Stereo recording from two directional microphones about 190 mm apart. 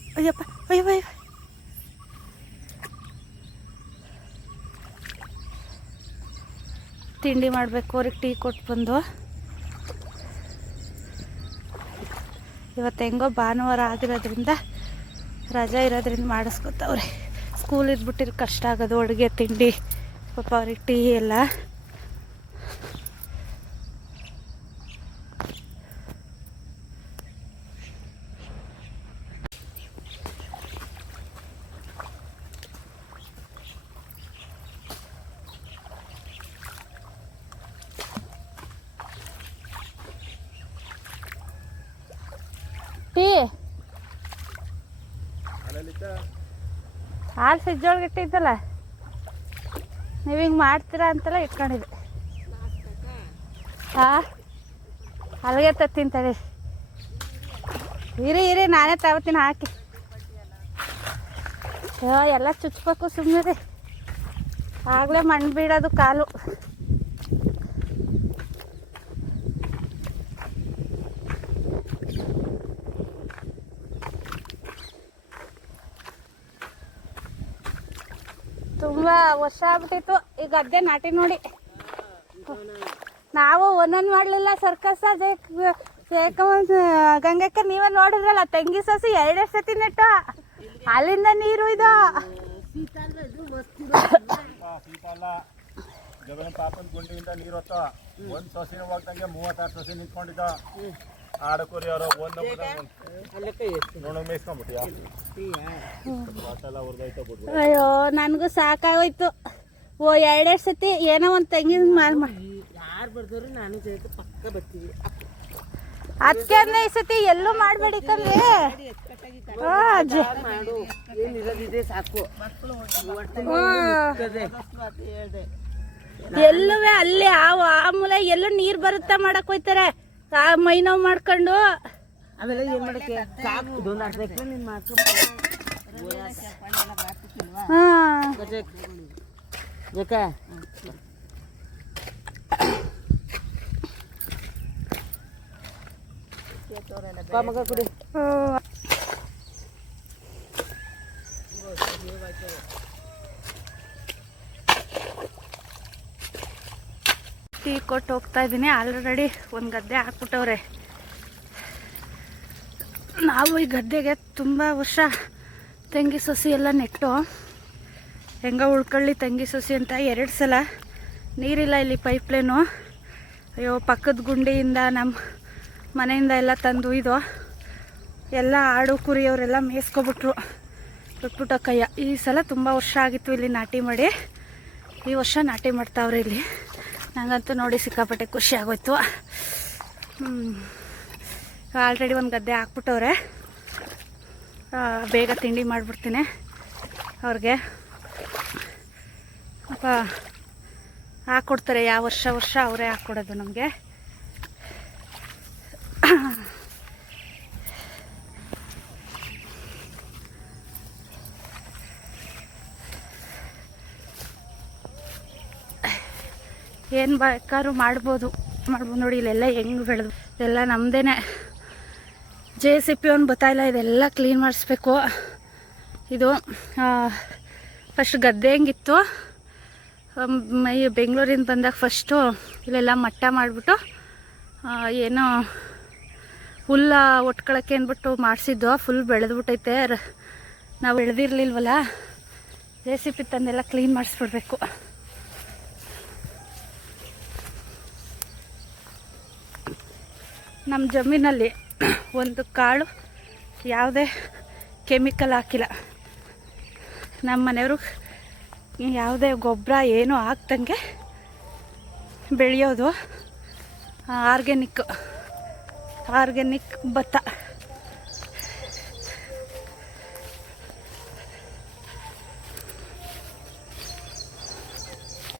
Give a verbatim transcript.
Oye, oye, oye. ತಿಂಡಿ ಮಾಡಬೇಕು, ಅವ್ರಿಗೆ ಟೀ ಕೊಟ್ಟು ಬಂದು. ಇವತ್ತು ಹೆಂಗೋ ಭಾನುವಾರ ಆಗಿರೋದ್ರಿಂದ, ರಜಾ ಇರೋದ್ರಿಂದ ಮಾಡಿಸ್ಕೊತಾವ್ರೆ. ಸ್ಕೂಲ್ ಇದ್ಬಿಟ್ಟಿದ್ರೆ ಕಷ್ಟ ಆಗೋದು, ಅಡುಗೆ ತಿಂಡಿ, ಪಾಪ ಅವ್ರಿಗೆ ಟೀ ಎಲ್ಲ. ಟೀ ಹಾಲು ಫ್ರಿಜ್ಜೊಳಗೆ ಇಟ್ಟಿದ್ದಲ್ಲ, ನೀವು ಹಿಂಗೆ ಮಾಡ್ತೀರಾ ಅಂತೆಲ್ಲ ಇಟ್ಕೊಂಡಿದ್ದೆ. ಹಾಂ ಅಲ್ಲಿಗೆ ತತ್ತೀನಿ ತಡಿ, ಇರಿ ಇರಿ ನಾನೇ ತಗೋತೀನಿ ಹಾಕಿ. ಅಯ್ಯೋ ಎಲ್ಲ ಚುಚ್ಬೇಕು ಸುಮ್ಮನೆ ರೀ, ಆಗಲೇ ಮಣ್ಣು ಬೀಳೋದು ಕಾಲು. ತುಂಬ ವರ್ಷ ಆಗ್ಬಿಟ್ಟಿತ್ತು ಈ ಗದ್ದೆ ನಾಟಿ ನೋಡಿ. ನಾವು ಒಂದೊಂದು ಮಾಡಲಿಲ್ಲ ಸರ್ಕಸ್ ಏಕಮ್ಮ ಗಂಗಕ್ಕ ನೀವೇ ನೋಡಿದ್ರಲ್ಲ, ತಂಗಿ ಸಸಿ ಎರಡೇ ಸತಿ ನೆಟ್ಟ, ಅಲ್ಲಿಂದ ನೀರು ಇದು. ಜಗನ್ ಪಾಪನ ಗುಂಡಿಯಿಂದ ನೀರು ಹೊತ್ತ ಒಂದು ಸಸಿನ ಹೋಗ್ದಂಗೆ ಮೂವತ್ತಾರು ಸಸಿ ನಿಂತ್ಕೊಂಡಿದ್ದ. ಆಡಕೂರಿ ಅವರು ಒಂದು ನೋಡೋ ಮೇಯಿಸ್ಕೊಂಡ್ಬಿಟ್ಟಿಯಾ? ಅಯ್ಯೋ ನನಗೂ ಸಾಕಾಗೋಯ್ತು. ಓ ಎರಡೆರಡು ಸತಿ ಏನೋ ಒಂದು ತಂಗಿನ ಮಾಡಿ ಯಾರು ಬರ್ದವ್ರು ನಾನು ಜೊತೆ ಪಕ್ಕ ಬರ್ತೀವಿ. ಅದಕ್ಕೆ ಈ ಸತಿ ಎಲ್ಲೂ ಮಾಡಬೇಡಿ ಕಮ್ಮಿ ಮಾಡು, ಏನಿರೋದಿದೆ ಸಾಕು. ಎಲ್ಲೂ ಅಲ್ಲಿ ಆ ಮೂಲೆ ಎಲ್ಲೂ ನೀರು ಬರುತ್ತಾ ಮಾಡಕ್ ಹೋಯ್ತಾರೆ, ಮೈ ನೋವು ಮಾಡ್ಕೊಂಡು. ಅವೆಲ್ಲ ಏನ್ ಮಾಡಕ್ಕೆ ಮಗ ಕುಡಿ. ಟೀ ಕೊಟ್ಟು ಹೋಗ್ತಾ ಇದ್ದೀನಿ. ಆಲ್ರೆಡಿ ಒಂದು ಗದ್ದೆ ಹಾಕ್ಬಿಟ್ಟವ್ರೆ. ನಾವು ಈ ಗದ್ದೆಗೆ ತುಂಬ ವರ್ಷ ತೆಂಗಿ ಸಸಿ ಎಲ್ಲ ನೆಟ್ಟು ಹೆಂಗ ಉಳ್ಕೊಳ್ಳಿ ತಂಗಿ ಸಸಿ ಅಂತ ಎರಡು ಸಲ ನೀರಿಲ್ಲ ಇಲ್ಲಿ ಪೈಪ್ಲೈನು. ಅಯ್ಯೋ ಪಕ್ಕದ ಗುಂಡಿಯಿಂದ ನಮ್ಮ ಮನೆಯಿಂದ ಎಲ್ಲ ತಂದು ಇದು ಎಲ್ಲ ಆಡು ಕುರಿಯವರೆಲ್ಲ ಮೇಯಿಸ್ಕೊಬಿಟ್ರು ಬಿಟ್ಬಿಟ್ಟು ಕೈಯ. ಈ ಸಲ ತುಂಬ ವರ್ಷ ಆಗಿತ್ತು ಇಲ್ಲಿ ನಾಟಿ ಮಾಡಿ, ಈ ವರ್ಷ ನಾಟಿ ಮಾಡ್ತಾವ್ರೆ ಇಲ್ಲಿ. ನನಗಂತೂ ನೋಡಿ ಸಿಕ್ಕಾಪಟ್ಟೆ ಖುಷಿ ಆಗೋಯ್ತು. ಆಲ್ರೆಡಿ ಒಂದು ಗದ್ದೆ ಹಾಕ್ಬಿಟ್ಟವ್ರೆ, ಬೇಗ ತಿಂಡಿ ಮಾಡಿಬಿಡ್ತೀನಿ ಅವ್ರಿಗೆ. ಅಪ್ಪ ಹಾಕ್ಕೊಡ್ತಾರೆ, ಯಾವ ವರ್ಷ ವರ್ಷ ಅವರೇ ಹಾಕ್ಕೊಡೋದು ನಮಗೆ. ಏನು ಬೇಕಾದ್ರೂ ಮಾಡ್ಬೋದು ಮಾಡ್ಬೋದು ನೋಡಿ. ಇಲ್ಲೆಲ್ಲ ಹೆಂಗೆ ಬೆಳೆದು ಇದೆಲ್ಲ ನಮ್ಮದೇ. ಜೆ ಸಿ ಪಿ ಒಂದು ಗೊತ್ತಾಯಿಲ್ಲ, ಇದೆಲ್ಲ ಕ್ಲೀನ್ ಮಾಡಿಸ್ಬೇಕು. ಇದು ಫಸ್ಟ್ ಗದ್ದೆ ಹೆಂಗಿತ್ತು, ಈ ಬೆಂಗಳೂರಿಂದ ಬಂದಾಗ ಫಸ್ಟು ಇಲ್ಲೆಲ್ಲ ಮಟ್ಟ ಮಾಡಿಬಿಟ್ಟು ಏನೋ ಹುಲ್ಲ ಒಟ್ಕೊಳಕ್ಕೆ ಅಂದ್ಬಿಟ್ಟು ಮಾಡಿಸಿದ್ದು. ಫುಲ್ ಬೆಳೆದ್ಬಿಟ್ಟೈತೆ, ನಾವು ಬೆಳೆದಿರ್ಲಿಲ್ವಲ್ಲ. J C P ತಂದೆಲ್ಲ clean ಮಾಡಿಸ್ಬಿಡ್ಬೇಕು. ನಮ್ಮ ಜಮೀನಲ್ಲಿ ಒಂದು ಕಾಳು ಯಾವುದೇ ಕೆಮಿಕಲ್ ಹಾಕಿಲ್ಲ. ನಮ್ಮ ಮನೆಯವರು ಯಾವುದೇ ಗೊಬ್ಬರ ಏನೂ ಹಾಕ್ದಂಗೆ ಬೆಳೆಯೋದು. ಆರ್ಗ್ಯಾನಿಕ್ ಆರ್ಗ್ಯಾನಿಕ್ ಭತ್ತ.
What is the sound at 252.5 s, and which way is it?
Speech, 5° left (ahead or behind).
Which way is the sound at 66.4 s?
15° right (ahead or behind).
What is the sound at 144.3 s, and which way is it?
Walk, 65° right (ahead or behind).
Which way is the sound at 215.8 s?
15° left (ahead or behind).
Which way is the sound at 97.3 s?
15° left (ahead or behind).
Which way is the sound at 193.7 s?
10° right (ahead or behind).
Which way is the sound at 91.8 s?
20° right (ahead or behind).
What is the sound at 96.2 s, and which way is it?
Speech, 30° left (ahead or behind).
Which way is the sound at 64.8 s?
25° right (ahead or behind).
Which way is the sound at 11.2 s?
65° left (ahead or behind).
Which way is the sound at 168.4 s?
5° left (ahead or behind).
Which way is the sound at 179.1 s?
15° left (ahead or behind).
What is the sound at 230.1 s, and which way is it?
Speech, centre (ahead or behind).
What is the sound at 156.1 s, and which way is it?
Slosh, 10° right (ahead or behind).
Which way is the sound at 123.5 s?
Centre (ahead or behind).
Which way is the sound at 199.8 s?
Centre (ahead or behind).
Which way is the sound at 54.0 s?
20° right (ahead or behind).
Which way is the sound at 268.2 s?
5° left (ahead or behind).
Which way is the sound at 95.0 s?
30° left (ahead or behind).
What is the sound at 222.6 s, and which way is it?
Speech, centre (ahead or behind).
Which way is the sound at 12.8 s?
Centre (ahead or behind).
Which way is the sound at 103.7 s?
5° right (ahead or behind).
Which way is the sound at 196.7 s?
10° right (ahead or behind).